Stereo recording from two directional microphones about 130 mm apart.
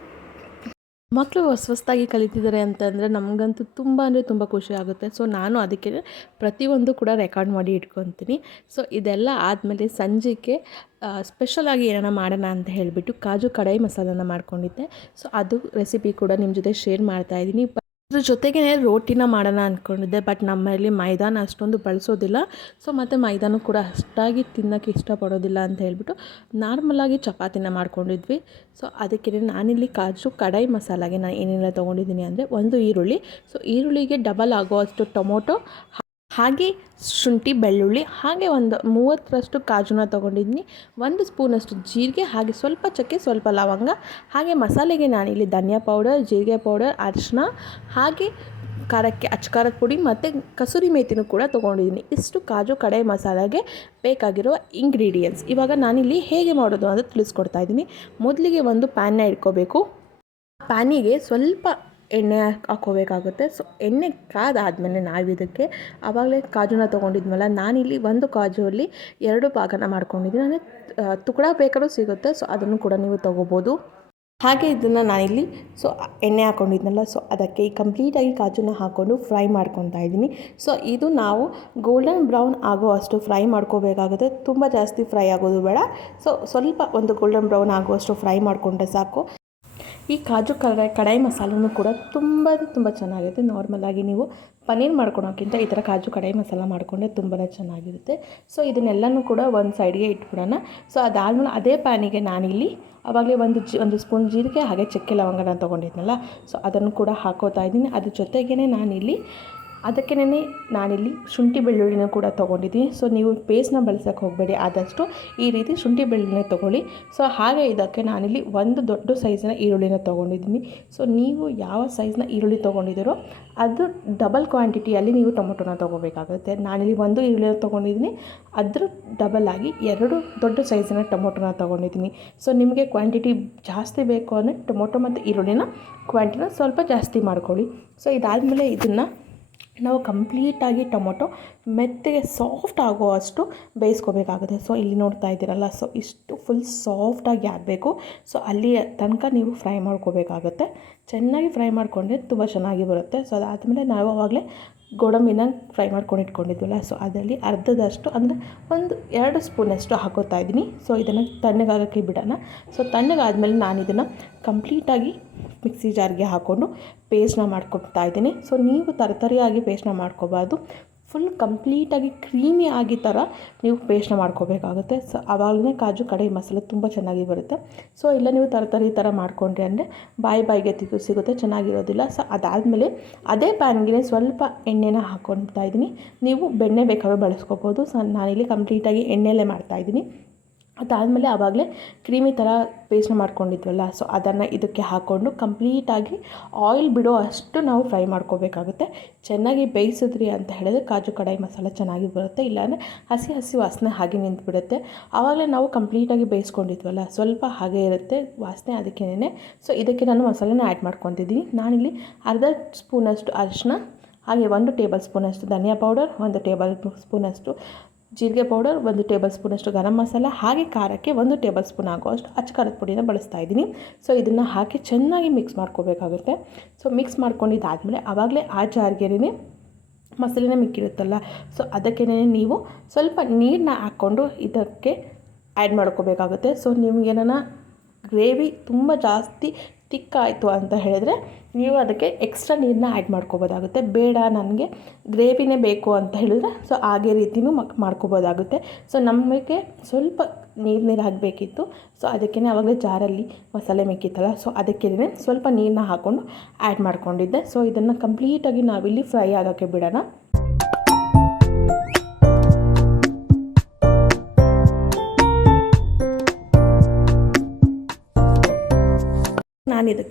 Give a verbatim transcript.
ಮಕ್ಕಳು ಹೊಸ ಹೊಸದಾಗಿ ಕಲಿತಿದ್ದಾರೆ ಅಂತಂದರೆ ನಮಗಂತೂ ತುಂಬ ಅಂದರೆ ತುಂಬ ಖುಷಿ ಆಗುತ್ತೆ. ಸೊ ನಾನು ಅದಕ್ಕೆ ಪ್ರತಿಯೊಂದು ಕೂಡ ರೆಕಾರ್ಡ್ ಮಾಡಿ ಇಟ್ಕೊತೀನಿ. ಸೊ ಇದೆಲ್ಲ ಆದಮೇಲೆ ಸಂಜೆಗೆ ಸ್ಪೆಷಲಾಗಿ ಏನಾರ ಮಾಡೋಣ ಅಂತ ಹೇಳಿಬಿಟ್ಟು ಕಾಜು ಕಡಾಯಿ ಮಸಾಲನ ಮಾಡ್ಕೊಂಡಿದ್ದೆ. ಸೊ ಅದು ರೆಸಿಪಿ ಕೂಡ ನಿಮ್ಮ ಜೊತೆ ಶೇರ್ ಮಾಡ್ತಾಯಿದ್ದೀನಿ. ಅದ್ರ ಜೊತೆಗೆ ರೋಟಿನ ಮಾಡೋಣ ಅಂದ್ಕೊಂಡಿದ್ದೆ, ಬಟ್ ನಮ್ಮಲ್ಲಿ ಮೈದಾನ ಅಷ್ಟೊಂದು ಬಳಸೋದಿಲ್ಲ. ಸೊ ಮತ್ತು ಮೈದಾನ ಕೂಡ ಅಷ್ಟಾಗಿ ತಿನ್ನೋಕ್ಕೆ ಇಷ್ಟಪಡೋದಿಲ್ಲ ಅಂತ ಹೇಳ್ಬಿಟ್ಟು ನಾರ್ಮಲಾಗಿ ಚಪಾತಿನ ಮಾಡ್ಕೊಂಡಿದ್ವಿ. ಸೊ ಅದಕ್ಕೆ ನಾನಿಲ್ಲಿ ಕಾಜು ಕಡಾಯಿ ಮಸಾಲಾಗೆ ನಾನು ಏನೆಲ್ಲ ತೊಗೊಂಡಿದ್ದೀನಿ ಅಂದರೆ ಒಂದು ಈರುಳ್ಳಿ, ಸೊ ಈರುಳ್ಳಿಗೆ ಡಬಲ್ ಆಗೋ ಅಷ್ಟು ಟೊಮೊಟೊ, ಹಾಗೆ ಶುಂಠಿ ಬೆಳ್ಳುಳ್ಳಿ, ಹಾಗೆ ಒಂದು ಮೂವತ್ತರಷ್ಟು ಕಾಜುನ ತೊಗೊಂಡಿದ್ದೀನಿ, ಒಂದು ಸ್ಪೂನಷ್ಟು ಜೀರಿಗೆ, ಹಾಗೆ ಸ್ವಲ್ಪ ಚಕ್ಕೆ, ಸ್ವಲ್ಪ ಲವಂಗ, ಹಾಗೆ ಮಸಾಲೆಗೆ ನಾನಿಲ್ಲಿ ಧನಿಯಾ ಪೌಡರ್, ಜೀರಿಗೆ ಪೌಡರ್, ಅರಿಶಿನ, ಹಾಗೆ ಖಾರಕ್ಕೆ ಅಚ್ಕಾರದ ಪುಡಿ ಮತ್ತು ಕಸೂರಿ ಮೇಥಿನೂ ಕೂಡ ತೊಗೊಂಡಿದ್ದೀನಿ. ಇಷ್ಟು ಕಾಜು ಕಡಾಯಿ ಮಸಾಲೆಗೆ ಬೇಕಾಗಿರುವ ಇಂಗ್ರೀಡಿಯೆಂಟ್ಸ್. ಇವಾಗ ನಾನಿಲ್ಲಿ ಹೇಗೆ ಮಾಡೋದು ಅಂತ ತಿಳಿಸ್ಕೊಡ್ತಾ ಇದ್ದೀನಿ. ಮೊದಲಿಗೆ ಒಂದು ಪ್ಯಾನ್ನ ಇಟ್ಕೋಬೇಕು. ಪ್ಯಾನಿಗೆ ಸ್ವಲ್ಪ ಎಣ್ಣೆ ಹಾಕ್ಕೋಬೇಕಾಗುತ್ತೆ. ಸೊ ಎಣ್ಣೆ ಕಾದಾದಮೇಲೆ ನಾವು ಇದಕ್ಕೆ ಆವಾಗಲೇ ಕಾಜುನ ತೊಗೊಂಡಿದ್ವಲ್ಲ, ನಾನಿಲ್ಲಿ ಒಂದು ಕಾಜುವಲ್ಲಿ ಎರಡು ಭಾಗನ ಮಾಡ್ಕೊಂಡಿದ್ದೀನಿ. ಅಂದರೆ ತುಕಡ ಬೇಕಾದ್ರೂ ಸಿಗುತ್ತೆ, ಸೊ ಅದನ್ನು ಕೂಡ ನೀವು ತೊಗೋಬೋದು. ಹಾಗೆ ಇದನ್ನು ನಾನಿಲ್ಲಿ ಸೊ ಎಣ್ಣೆ ಹಾಕ್ಕೊಂಡಿದ್ನಲ್ಲ, ಸೊ ಅದಕ್ಕೆ ಕಂಪ್ಲೀಟಾಗಿ ಕಾಜುನ ಹಾಕ್ಕೊಂಡು ಫ್ರೈ ಮಾಡ್ಕೊತಾ ಇದ್ದೀನಿ. ಸೊ ಇದು ನಾವು ಗೋಲ್ಡನ್ ಬ್ರೌನ್ ಆಗೋ ಅಷ್ಟು ಫ್ರೈ ಮಾಡ್ಕೋಬೇಕಾಗುತ್ತೆ. ತುಂಬ ಜಾಸ್ತಿ ಫ್ರೈ ಆಗೋದು ಬೇಡ. ಸೊ ಸ್ವಲ್ಪ ಒಂದು ಗೋಲ್ಡನ್ ಬ್ರೌನ್ ಆಗುವಷ್ಟು ಫ್ರೈ ಮಾಡಿಕೊಂಡ್ರೆ ಸಾಕು. ಈ ಕಾಜು ಕಡಾಯಿ ಕಡಾಯಿ ಮಸಾಲೂ ಕೂಡ ತುಂಬ ತುಂಬ ಚೆನ್ನಾಗಿರುತ್ತೆ. ನಾರ್ಮಲಾಗಿ ನೀವು ಪನ್ನೀರ್ ಮಾಡ್ಕೊಳೋಕ್ಕಿಂತ ಈ ಥರ ಕಾಜು ಕಡಾಯಿ ಮಸಾಲ ಮಾಡಿಕೊಂಡ್ರೆ ತುಂಬಾ ಚೆನ್ನಾಗಿರುತ್ತೆ. ಸೊ ಇದನ್ನೆಲ್ಲನೂ ಕೂಡ ಒಂದು ಸೈಡ್ಗೆ ಇಟ್ಬಿಡೋಣ. ಸೊ ಅದಾದಮೇಲೆ ಅದೇ ಪ್ಯಾನಿಗೆ ನಾನಿಲ್ಲಿ ಆವಾಗಲೇ ಒಂದು ಜಿ ಒಂದು ಸ್ಪೂನ್ ಜೀರಿಗೆ ಹಾಗೆ ಚಕ್ಕೆ ಲವಂಗನ ತೊಗೊಂಡಿದ್ನಲ್ಲ, ಸೊ ಅದನ್ನು ಕೂಡ ಹಾಕೋತಾ ಇದ್ದೀನಿ. ಅದ್ರ ಜೊತೆಗೇ ನಾನಿಲ್ಲಿ ಅದಕ್ಕೇ ನಾನಿಲ್ಲಿ ಶುಂಠಿ ಬೆಳ್ಳುಳ್ಳಿನೂ ಕೂಡ ತೊಗೊಂಡಿದ್ದೀನಿ. ಸೊ ನೀವು ಪೇಸ್ಟ್ನ ಬಳಸೋಕ್ಕೆ ಹೋಗಬೇಡಿ, ಆದಷ್ಟು ಈ ರೀತಿ ಶುಂಠಿ ಬೆಳ್ಳುಳ್ಳಿನ ತೊಗೊಳ್ಳಿ. ಸೊ ಹಾಗೆ ಇದಕ್ಕೆ ನಾನಿಲ್ಲಿ ಒಂದು ದೊಡ್ಡ ಸೈಜಿನ ಈರುಳ್ಳಿನ ತೊಗೊಂಡಿದ್ದೀನಿ. ಸೊ ನೀವು ಯಾವ ಸೈಜ್ನ ಈರುಳ್ಳಿ ತೊಗೊಂಡಿದ್ದೀರೋ ಅದು ಡಬಲ್ ಕ್ವಾಂಟಿಟಿಯಲ್ಲಿ ನೀವು ಟೊಮೊಟೊನ ತೊಗೋಬೇಕಾಗುತ್ತೆ. ನಾನಿಲ್ಲಿ ಒಂದು ಈರುಳ್ಳಿನ ತೊಗೊಂಡಿದ್ದೀನಿ, ಅದ್ರ ಡಬಲ್ ಆಗಿ ಎರಡು ದೊಡ್ಡ ಸೈಜಿನ ಟೊಮೊಟೊನ ತೊಗೊಂಡಿದ್ದೀನಿ. ಸೊ ನಿಮಗೆ ಕ್ವಾಂಟಿಟಿ ಜಾಸ್ತಿ ಬೇಕು ಅಂದರೆ ಟೊಮೊಟೊ ಮತ್ತು ಈರುಳ್ಳಿನ ಕ್ವಾಂಟಿಟಿನ ಸ್ವಲ್ಪ ಜಾಸ್ತಿ ಮಾಡ್ಕೊಳ್ಳಿ. ಸೊ ಇದಾದಮೇಲೆ ಇದನ್ನು ನಾವು ಕಂಪ್ಲೀಟಾಗಿ ಟೊಮೊಟೊ ಮೆತ್ತಗೆ ಸಾಫ್ಟ್ ಆಗೋ ಅಷ್ಟು ಬೇಯಿಸ್ಕೋಬೇಕಾಗುತ್ತೆ. ಸೊ ಇಲ್ಲಿ ನೋಡ್ತಾ ಇದ್ದೀರಲ್ಲ, ಸೊ ಇಷ್ಟು ಫುಲ್ ಸಾಫ್ಟಾಗಿ ಆಗಬೇಕು. ಸೊ ಅಲ್ಲಿ ತನಕ ನೀವು ಫ್ರೈ ಮಾಡ್ಕೋಬೇಕಾಗುತ್ತೆ. ಚೆನ್ನಾಗಿ ಫ್ರೈ ಮಾಡಿಕೊಂಡ್ರೆ ತುಂಬ ಚೆನ್ನಾಗಿ ಬರುತ್ತೆ. ಸೊ ಅದಾದಮೇಲೆ ನಾವು ಆವಾಗಲೇ ಗೋಡಂಬಿನ ಫ್ರೈ ಮಾಡ್ಕೊಂಡು ಇಟ್ಕೊಂಡಿದ್ವಲ್ಲ, ಸೊ ಅದರಲ್ಲಿ ಅರ್ಧದಷ್ಟು ಅಂದರೆ ಒಂದು ಎರಡು ಸ್ಪೂನಷ್ಟು ಹಾಕೋತಾ ಇದ್ದೀನಿ. ಸೊ ಇದನ್ನು ತಣ್ಣಗಾಗೋಕ್ಕೆ ಬಿಡೋಣ. ಸೊ ತಣ್ಣಗಾದ್ಮೇಲೆ ನಾನು ಇದನ್ನು ಕಂಪ್ಲೀಟಾಗಿ ಮಿಕ್ಸಿ ಜಾರ್ಗೆ ಹಾಕ್ಕೊಂಡು ಪೇಸ್ಟ್ನ ಮಾಡ್ಕೊಳ್ತಾ ಇದ್ದೀನಿ. ಸೊ ನೀವು ತರತರಿಯಾಗಿ ಪೇಸ್ಟ್ನ ಮಾಡ್ಕೋಬಾರ್ದು, ಫುಲ್ ಕಂಪ್ಲೀಟಾಗಿ ಕ್ರೀಮಿ ಆಗಿ ಥರ ನೀವು ಪೇಸ್ಟ್ನ ಮಾಡ್ಕೋಬೇಕಾಗುತ್ತೆ. ಸೊ ಆವಾಗಲೇ ಕಾಜು ಕಡಾಯಿ ಮಸಾಲೆ ತುಂಬ ಚೆನ್ನಾಗಿ ಬರುತ್ತೆ. ಸೊ ಇಲ್ಲ ನೀವು ತರತರಿ ಥರ ಮಾಡ್ಕೊಂಡ್ರಿ ಅಂದರೆ ಬಾಯಿ ಬಾಯಿಗೆ ತಿಕ್ಕು ಸಿಗುತ್ತೆ, ಚೆನ್ನಾಗಿರೋದಿಲ್ಲ. ಸೊ ಅದಾದಮೇಲೆ ಅದೇ ಪ್ಯಾನ್ಗೆ ಸ್ವಲ್ಪ ಎಣ್ಣೆನ ಹಾಕ್ಕೊಳ್ತಾ ಇದ್ದೀನಿ. ನೀವು ಬೆಣ್ಣೆ ಬೇಕಾದ್ರೂ ಬಳಸ್ಕೋಬೋದು. ಸೊ ನಾನಿಲ್ಲಿ ಕಂಪ್ಲೀಟಾಗಿ ಎಣ್ಣೆಯಲ್ಲೇ ಮಾಡ್ತಾಯಿದ್ದೀನಿ. ಅದಾದಮೇಲೆ ಆವಾಗಲೇ ಕ್ರೀಮಿ ಥರ ಪೇಸ್ಟ್ನ ಮಾಡ್ಕೊಂಡಿದ್ವಲ್ಲ, ಸೊ ಅದನ್ನು ಇದಕ್ಕೆ ಹಾಕ್ಕೊಂಡು ಕಂಪ್ಲೀಟಾಗಿ ಆಯಿಲ್ ಬಿಡೋ ಅಷ್ಟು ನಾವು ಫ್ರೈ ಮಾಡ್ಕೋಬೇಕಾಗುತ್ತೆ. ಚೆನ್ನಾಗಿ ಬೇಯಿಸಿದ್ರಿ ಅಂತ ಹೇಳಿದ್ರೆ ಕಾಜು ಕಡಾಯಿ ಮಸಾಲೆ ಚೆನ್ನಾಗಿ ಬರುತ್ತೆ, ಇಲ್ಲಾಂದರೆ ಹಸಿ ಹಸಿ ವಾಸನೆ ಹಾಗೆ ನಿಂತುಬಿಡುತ್ತೆ. ಆವಾಗಲೇ ನಾವು ಕಂಪ್ಲೀಟಾಗಿ ಬೇಯಿಸ್ಕೊಂಡಿದ್ವಲ್ಲ, ಸ್ವಲ್ಪ ಹಾಗೆ ಇರುತ್ತೆ ವಾಸನೆ, ಅದಕ್ಕೇನೆ. ಸೊ ಇದಕ್ಕೆ ನಾನು ಮಸಾಲೆನ ಆ್ಯಡ್ ಮಾಡ್ಕೊತಿದ್ದೀನಿ. ನಾನಿಲ್ಲಿ ಅರ್ಧ ಸ್ಪೂನಷ್ಟು ಅರಿಶಿನ, ಹಾಗೆ ಒಂದು ಟೇಬಲ್ ಸ್ಪೂನಷ್ಟು ಧನಿಯಾ ಪೌಡರ್, ಒಂದು ಟೇಬಲ್ ಸ್ಪೂನಷ್ಟು ಜೀರಿಗೆ ಪೌಡರ್, ಒಂದು ಟೇಬಲ್ ಸ್ಪೂನಷ್ಟು ಗರಂ ಮಸಾಲ, ಹಾಗೆ ಖಾರಕ್ಕೆ ಒಂದು ಟೇಬಲ್ ಸ್ಪೂನ್ ಆಗೋಷ್ಟು ಅಚ್ಕಾರದ ಪುಡಿನ ಬಳಸ್ತಾ ಇದ್ದೀನಿ. ಸೊ ಇದನ್ನು ಹಾಕಿ ಚೆನ್ನಾಗಿ ಮಿಕ್ಸ್ ಮಾಡ್ಕೋಬೇಕಾಗುತ್ತೆ. ಸೊ ಮಿಕ್ಸ್ ಮಾಡ್ಕೊಂಡಿದ್ದಾದಮೇಲೆ ಆವಾಗಲೇ ಆ ಜಾರ್ಗೆನೇ ಮಸಾಲೆನೇ ಮಿಕ್ಕಿರುತ್ತಲ್ಲ, ಸೊ ಅದಕ್ಕೇ ನೀವು ಸ್ವಲ್ಪ ನೀರನ್ನ ಹಾಕ್ಕೊಂಡು ಇದಕ್ಕೆ ಆ್ಯಡ್ ಮಾಡ್ಕೋಬೇಕಾಗುತ್ತೆ. ಸೊ ನಿಮಗೇನ ಗ್ರೇವಿ ತುಂಬ ಜಾಸ್ತಿ ತಿಕ್ಕಾಯಿತು ಅಂತ ಹೇಳಿದ್ರೆ ನೀವು ಅದಕ್ಕೆ ಎಕ್ಸ್ಟ್ರಾ ನೀರನ್ನ ಆ್ಯಡ್ ಮಾಡ್ಕೋಬೋದಾಗುತ್ತೆ. ಬೇಡ ನನಗೆ ಗ್ರೇವಿನೇ ಬೇಕು ಅಂತ ಹೇಳಿದ್ರೆ ಸೊ ಹಾಗೆ ರೀತಿಯೂ ಮಕ್ ಮಾಡ್ಕೋಬೋದಾಗುತ್ತೆ. ಸೊ ನಮಗೆ ಸ್ವಲ್ಪ ನೀರು ನೀರು ಹಾಕಬೇಕಿತ್ತು. ಸೊ ಅದಕ್ಕೇ ಆವಾಗಲೇ ಜಾರಲ್ಲಿ ಮಸಾಲೆ ಮಿಕ್ಕಿತ್ತಲ್ಲ, ಸೊ ಅದಕ್ಕೇ ಸ್ವಲ್ಪ ನೀರನ್ನ ಹಾಕ್ಕೊಂಡು ಆ್ಯಡ್ ಮಾಡ್ಕೊಂಡಿದ್ದೆ. ಸೊ ಇದನ್ನು ಕಂಪ್ಲೀಟಾಗಿ ನಾವಿಲ್ಲಿ ಫ್ರೈ ಆಗೋಕ್ಕೆ ಬಿಡೋಣ. ನಾನು ಇದಕ್ಕೆ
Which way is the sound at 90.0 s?
35° left (ahead or behind).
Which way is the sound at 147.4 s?
40° left (ahead or behind).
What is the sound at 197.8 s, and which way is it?
Speech, 40° left (ahead or behind).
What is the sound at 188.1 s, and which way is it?
Speech, 40° left (ahead or behind).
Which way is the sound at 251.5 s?
30° left (ahead or behind).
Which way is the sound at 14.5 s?
40° left (ahead or behind).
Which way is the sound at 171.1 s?
25° left (ahead or behind).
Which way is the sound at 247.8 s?
45° left (ahead or behind).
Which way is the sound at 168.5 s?
30° left (ahead or behind).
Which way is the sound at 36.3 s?
60° left (ahead or behind).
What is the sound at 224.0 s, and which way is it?
Speech, 30° left (ahead or behind).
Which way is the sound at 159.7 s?
35° left (ahead or behind).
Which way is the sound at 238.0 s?
40° left (ahead or behind).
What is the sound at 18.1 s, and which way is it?
Speech, 60° left (ahead or behind).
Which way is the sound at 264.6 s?
Centre (ahead or behind).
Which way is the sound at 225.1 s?
40° left (ahead or behind).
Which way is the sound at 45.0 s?
55° left (ahead or behind).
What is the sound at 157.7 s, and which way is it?
A woman's voice, 40° left (ahead or behind).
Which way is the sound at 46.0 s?
40° left (ahead or behind).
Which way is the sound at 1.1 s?
45° left (ahead or behind).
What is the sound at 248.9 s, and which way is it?
Speech, 25° left (ahead or behind).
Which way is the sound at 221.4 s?
45° left (ahead or behind).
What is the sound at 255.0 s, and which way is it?
A woman's voice, 25° left (ahead or behind).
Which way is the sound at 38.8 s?
30° left (ahead or behind).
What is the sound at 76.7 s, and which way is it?
A woman's voice, 45° left (ahead or behind).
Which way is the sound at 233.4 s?
45° left (ahead or behind).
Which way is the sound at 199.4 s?
35° left (ahead or behind).